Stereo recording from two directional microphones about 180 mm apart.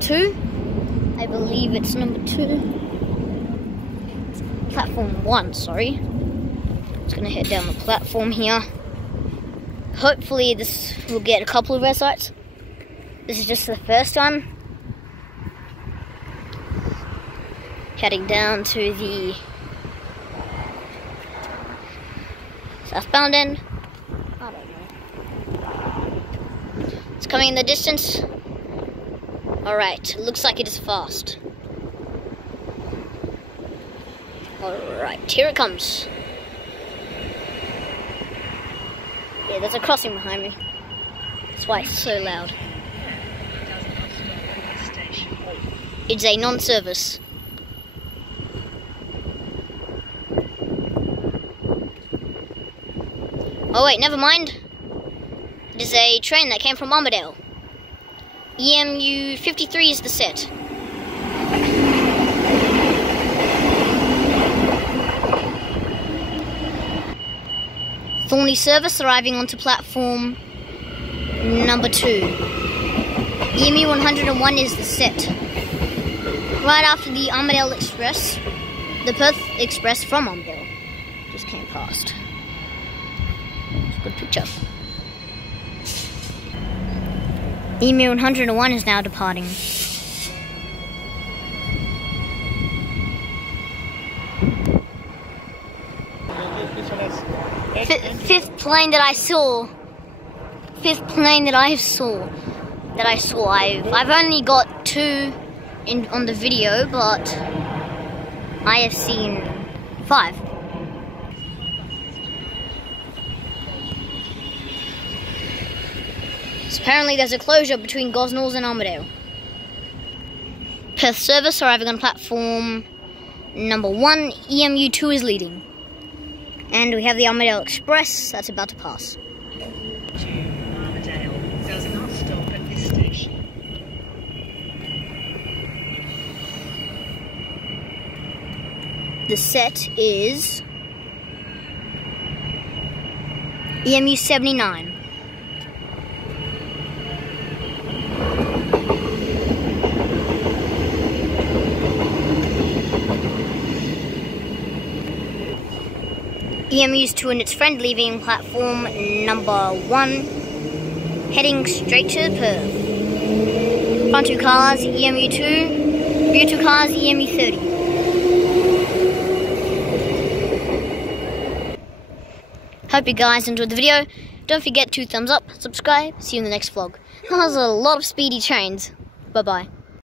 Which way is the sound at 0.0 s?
15° left (ahead or behind).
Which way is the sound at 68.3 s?
Centre (ahead or behind).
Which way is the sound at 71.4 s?
5° left (ahead or behind).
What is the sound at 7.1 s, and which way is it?
Speech, 5° left (ahead or behind).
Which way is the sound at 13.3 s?
10° left (ahead or behind).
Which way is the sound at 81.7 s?
10° left (ahead or behind).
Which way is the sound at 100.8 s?
5° left (ahead or behind).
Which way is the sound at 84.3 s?
5° left (ahead or behind).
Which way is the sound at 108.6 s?
10° left (ahead or behind).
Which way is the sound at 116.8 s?
Centre (ahead or behind).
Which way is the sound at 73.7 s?
Centre (ahead or behind).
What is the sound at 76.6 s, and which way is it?
Speech, centre (ahead or behind).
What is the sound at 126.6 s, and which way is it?
Speech, 10° left (ahead or behind).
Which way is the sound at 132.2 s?
50° left (ahead or behind).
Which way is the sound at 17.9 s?
5° left (ahead or behind).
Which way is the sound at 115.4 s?
55° right (ahead or behind).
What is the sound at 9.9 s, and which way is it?
Speech, centre (ahead or behind).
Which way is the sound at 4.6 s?
10° left (ahead or behind).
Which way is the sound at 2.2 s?
15° right (ahead or behind).